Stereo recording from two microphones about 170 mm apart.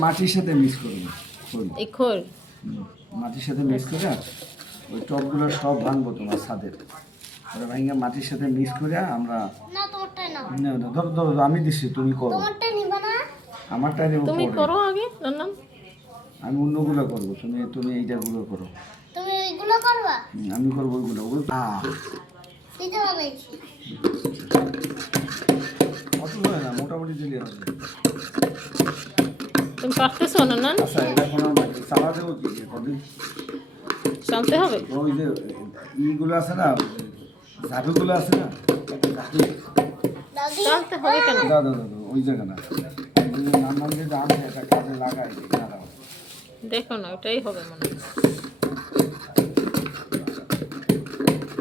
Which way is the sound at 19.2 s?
25° right (ahead or behind).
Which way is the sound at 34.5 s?
5° left (ahead or behind).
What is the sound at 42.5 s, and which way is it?
Speech, 30° right (ahead or behind).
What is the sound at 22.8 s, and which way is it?
A child's voice, 25° right (ahead or behind).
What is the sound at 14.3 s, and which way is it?
A woman's voice, 5° left (ahead or behind).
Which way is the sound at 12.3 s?
20° right (ahead or behind).